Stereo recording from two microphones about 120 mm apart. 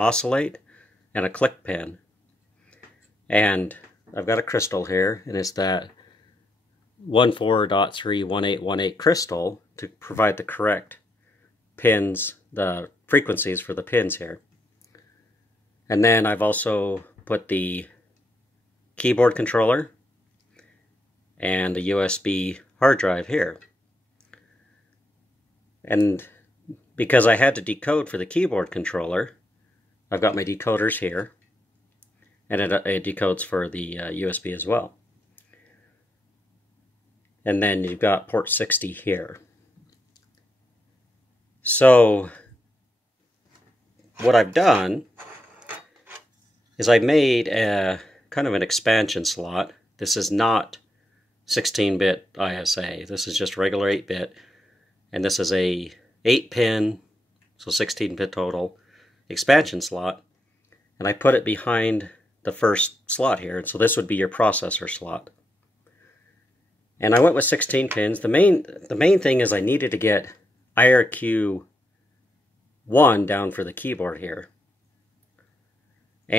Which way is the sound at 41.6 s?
10° left (ahead or behind).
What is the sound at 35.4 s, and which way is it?
Whispering, 15° left (ahead or behind).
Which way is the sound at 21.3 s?
10° left (ahead or behind).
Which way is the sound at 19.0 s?
10° left (ahead or behind).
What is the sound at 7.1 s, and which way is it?
Speech, 45° left (ahead or behind).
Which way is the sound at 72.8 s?
15° left (ahead or behind).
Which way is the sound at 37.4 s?
15° left (ahead or behind).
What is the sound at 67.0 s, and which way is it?
Speech, 20° left (ahead or behind).